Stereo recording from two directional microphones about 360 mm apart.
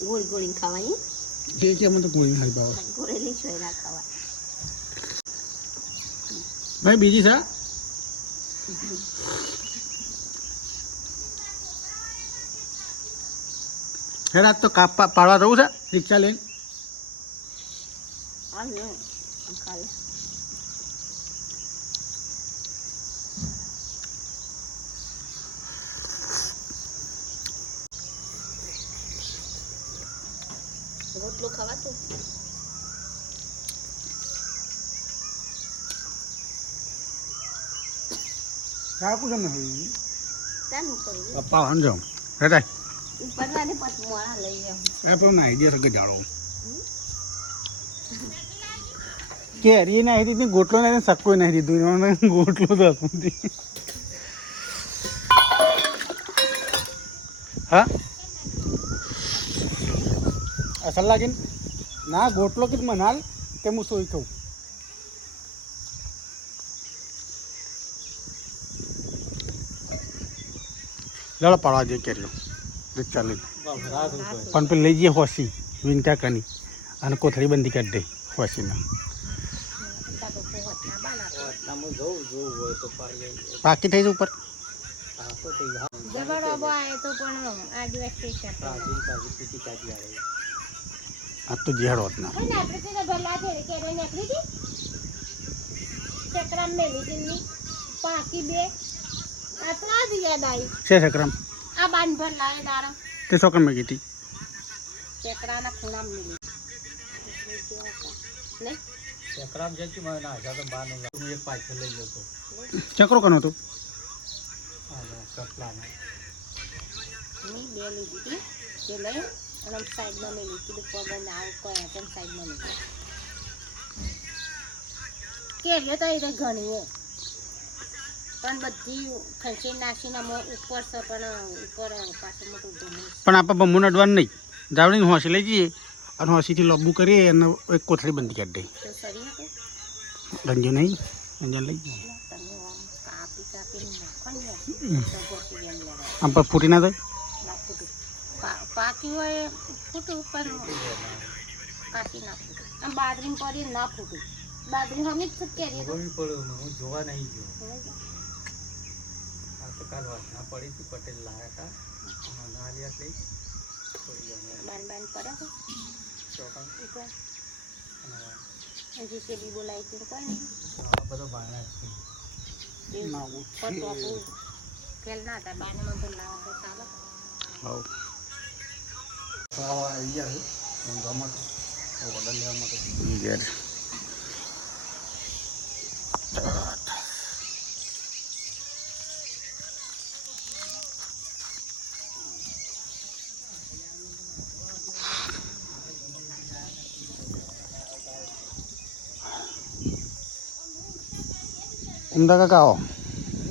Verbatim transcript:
ગોળ ગોળીને ખાવાય કે કે મને તો ગોળીને ખાઈ પાવ ગોળેલી છે ના ખાવા ભાઈ બીજી છે હે રાત તો કાપા પાડવા જવું છે રિક્ષા લઈને આવ્યો કાલે રોટલો ખાવા તો કાકુ જમે હોય તાનું કરું પપ્પા હંજો હેડા ઉપરવાને પછી મોળા લઈ જાવ આ પણ ના આઈડિયા સગે જાળો કેરી ના હતી ગોટલો ના સક્કો ના દીધું મને ગોટલો તો હતી હા અસલ લાગીને ના ગોટલો કે મનાલ તે હું સોઈ કહું લડો પાડવા જઈએ કેરીઓ રિક્ષા લઈ પણ પેલી લઈ જઈએ હોસી વિંટા કની અને કોથળી બંધી કરી દે હોસીમાં પાકી થઈ જાય ઉપર આ તો જીહાડો જ ના છે સક્રમ આ બાન ભર લાવે દારા તે સક્રમ મે ગીતી ચકરાના ખૂણામ મિલી ને ચકરામ જે કે મને ના જા તો બાનો હું એક પાછળ લઈ ગયો તો ચકરો કનો તો આ ચકલાના ની બે લીધી કે લઈ અને સાઈડ માં મે લીધી તો પગન આવ કોઈ એમ સાઈડ માં લીધી કે લેતા ઈ ઘણી પણ બધી ખંચી નાખીને ઉપર છે પણ ઉપર પાછળ મોટું પણ આપણે બમુન અડવાનું નહીં જાવડીને હોસી લઈ જઈએ અને હોસીથી લોબુ કરીએ અને એક કોથળી બંધી કરી દઈએ ગંજો નહીં ગંજા લઈ જઈએ આમ પર ફૂટી ના થાય પાકી હોય ફૂટું પણ કાચી ના ફૂટું આમ બાદરી પડી ના ફૂટું બાદરી હમી જ કેરી હું જોવા નહીં ગયો કાલ વાસના પડી હતી પટેલ લાયા હતા નાલિયા લઈ થોડી બાન બાન પડે છે ચોકન ઉપર અને જીસીબી બોલાઈ છે કોઈ નહીં આ બધો બાના છે ના ઉપર તો કેલ ના હતા બાનમાં બોલાવા તો ચાલે હાઉ ખાવા આવી ગયા હું ગમત ઓર્ડર લેવા માટે ગયા ઉમદા કાકા આવો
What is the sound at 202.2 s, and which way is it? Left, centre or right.
Speech, centre.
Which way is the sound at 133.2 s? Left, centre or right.
Centre.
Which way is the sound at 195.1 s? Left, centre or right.
Centre.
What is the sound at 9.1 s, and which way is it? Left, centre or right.
Speech, centre.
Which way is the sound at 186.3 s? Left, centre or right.
Centre.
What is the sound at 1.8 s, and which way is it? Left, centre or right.
Speech, left.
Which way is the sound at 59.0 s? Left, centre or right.
Centre.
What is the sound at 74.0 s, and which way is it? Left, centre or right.
Cricket, centre.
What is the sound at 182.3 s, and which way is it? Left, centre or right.
Speech, centre.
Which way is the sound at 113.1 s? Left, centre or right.
Centre.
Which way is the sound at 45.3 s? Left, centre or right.
Left.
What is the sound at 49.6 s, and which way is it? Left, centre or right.
Speech, centre.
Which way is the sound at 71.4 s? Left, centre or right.
Centre.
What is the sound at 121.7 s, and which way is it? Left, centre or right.
Speech, centre.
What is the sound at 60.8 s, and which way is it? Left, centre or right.
Speech, centre.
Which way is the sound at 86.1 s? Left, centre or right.
Centre.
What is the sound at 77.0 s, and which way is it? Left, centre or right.
Cricket, centre.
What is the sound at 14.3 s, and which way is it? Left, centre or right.
Speech, centre.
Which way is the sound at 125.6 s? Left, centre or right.
Centre.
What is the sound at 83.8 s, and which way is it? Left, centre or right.
Cricket, centre.